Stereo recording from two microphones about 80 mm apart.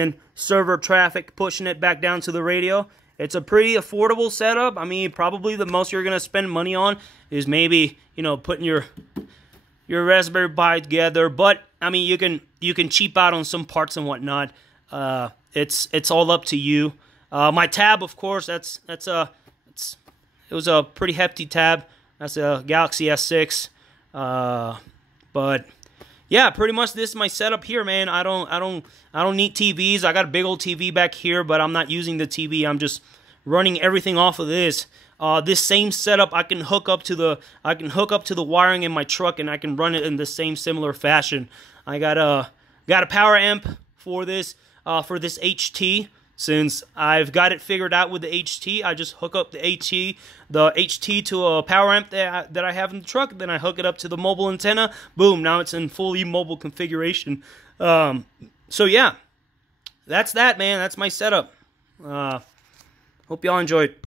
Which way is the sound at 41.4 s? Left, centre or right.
Right.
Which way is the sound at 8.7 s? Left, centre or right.
Centre.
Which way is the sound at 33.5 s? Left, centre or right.
Centre.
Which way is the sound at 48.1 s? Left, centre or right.
Centre.